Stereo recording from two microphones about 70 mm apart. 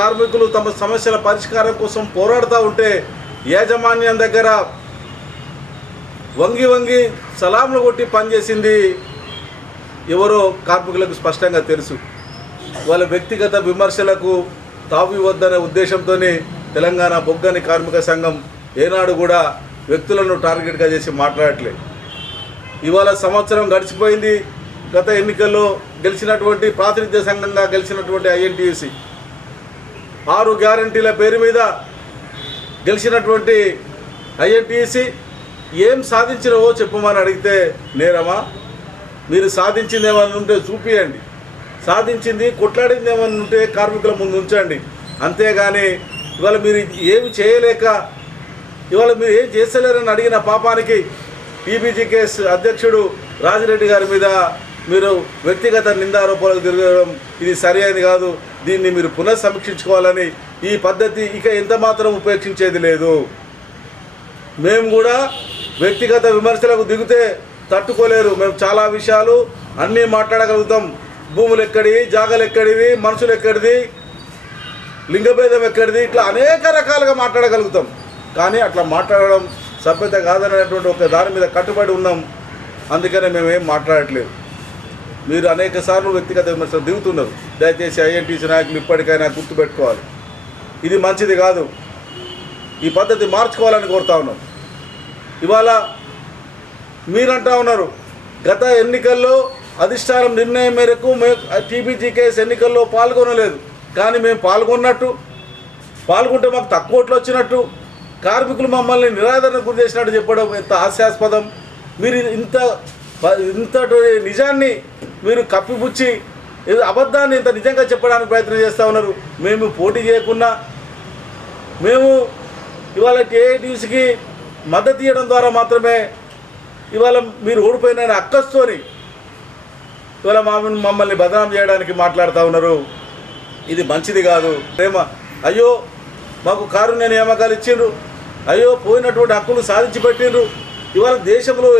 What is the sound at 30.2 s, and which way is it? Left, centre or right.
A man's voice, centre.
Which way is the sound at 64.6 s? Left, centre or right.
Centre.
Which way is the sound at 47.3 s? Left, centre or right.
Centre.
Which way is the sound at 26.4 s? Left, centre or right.
Left.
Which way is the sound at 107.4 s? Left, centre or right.
Left.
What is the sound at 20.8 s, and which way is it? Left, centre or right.
A man's voice, centre.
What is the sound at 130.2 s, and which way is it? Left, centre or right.
A man's voice, centre.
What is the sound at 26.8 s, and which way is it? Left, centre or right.
A man's voice, centre.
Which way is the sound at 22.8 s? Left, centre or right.
Centre.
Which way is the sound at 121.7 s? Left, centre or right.
Centre.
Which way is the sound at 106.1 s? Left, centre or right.
Centre.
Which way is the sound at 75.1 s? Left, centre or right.
Centre.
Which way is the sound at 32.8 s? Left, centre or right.
Centre.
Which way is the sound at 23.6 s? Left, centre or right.
Centre.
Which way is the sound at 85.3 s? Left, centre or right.
Centre.